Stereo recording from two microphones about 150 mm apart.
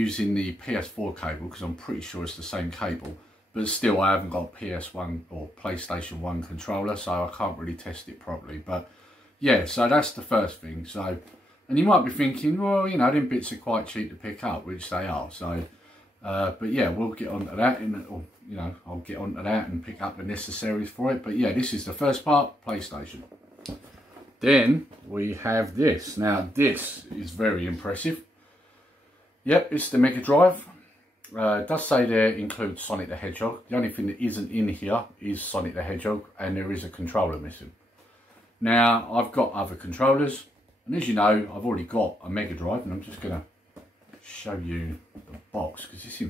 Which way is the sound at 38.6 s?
10° left (ahead or behind).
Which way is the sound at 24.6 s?
15° right (ahead or behind).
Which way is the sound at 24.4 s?
Centre (ahead or behind).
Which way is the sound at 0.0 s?
5° left (ahead or behind).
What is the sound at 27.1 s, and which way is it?
Speech, centre (ahead or behind).